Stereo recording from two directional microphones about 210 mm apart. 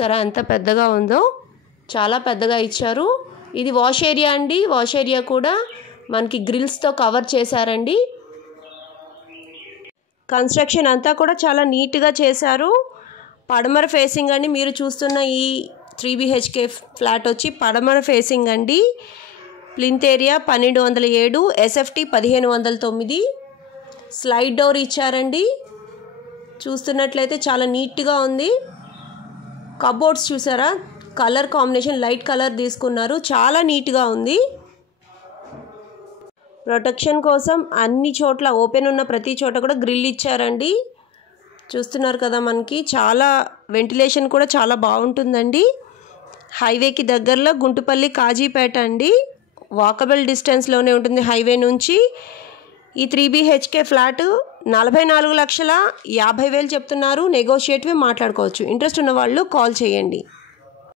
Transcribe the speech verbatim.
చూస్తారా ఎంత పెద్దగా ఉందో, చాలా పెద్దగా ఇచ్చారు. ఇది వాష్ ఏరియా అండి. వాష్ ఏరియా కూడా మనకి గ్రిల్స్తో కవర్ చేశారండి. కన్స్ట్రక్షన్ అంతా కూడా చాలా నీట్గా చేశారు. పడమర ఫేసింగ్ అండి. మీరు చూస్తున్న ఈ త్రీ బిహెచ్కే ఫ్లాట్ వచ్చి పడమర ఫేసింగ్ అండి. ప్లింత్ ఏరియా పన్నెండు వందల ఏడు, ఎస్ఎఫ్టీ పదిహేను వందల తొమ్మిది. స్లైడ్ డోర్ ఇచ్చారండి. చూస్తున్నట్లయితే చాలా నీట్గా ఉంది. కబోర్డ్స్ చూసారా, కలర్ కాంబినేషన్ లైట్ కలర్ తీసుకున్నారు, చాలా నీట్గా ఉంది. ప్రొటెక్షన్ కోసం అన్ని చోట్ల ఓపెన్ ఉన్న ప్రతి చోట కూడా గ్రిల్ ఇచ్చారండి. చూస్తున్నారు కదా, మనకి చాలా వెంటిలేషన్ కూడా చాలా బాగుంటుందండి. హైవేకి దగ్గరలో గుంటుపల్లి కాజీపేట అండి. వాకబుల్ డిస్టెన్స్లోనే ఉంటుంది హైవే నుంచి. ఈ త్రీ బిహెచ్కే ఫ్లాట్ నలభై నాలుగు లక్షల యాభై వేలు చెప్తున్నారు. నెగోషియేటివ్ మాట్లాడుకోవచ్చు. ఇంట్రెస్ట్ ఉన్న వాళ్ళు కాల్ చేయండి.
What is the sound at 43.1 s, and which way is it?
A woman's voice, 45° left (ahead or behind).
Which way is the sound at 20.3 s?
40° left (ahead or behind).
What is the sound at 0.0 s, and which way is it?
A woman's voice, 30° left (ahead or behind).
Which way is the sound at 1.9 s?
25° left (ahead or behind).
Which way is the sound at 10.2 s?
35° left (ahead or behind).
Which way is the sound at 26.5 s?
20° left (ahead or behind).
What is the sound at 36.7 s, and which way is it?
A woman's voice, 30° left (ahead or behind).